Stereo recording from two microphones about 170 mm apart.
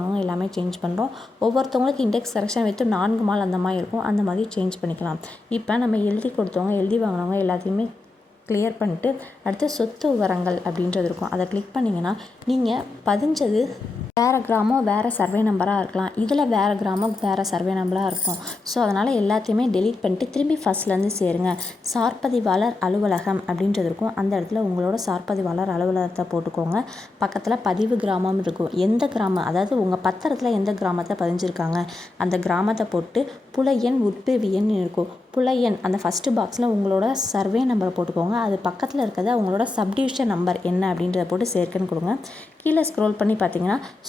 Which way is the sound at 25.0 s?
Centre (ahead or behind).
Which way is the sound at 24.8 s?
15° right (ahead or behind).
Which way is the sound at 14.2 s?
15° left (ahead or behind).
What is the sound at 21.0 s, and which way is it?
A woman's voice, 15° right (ahead or behind).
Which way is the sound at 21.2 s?
5° left (ahead or behind).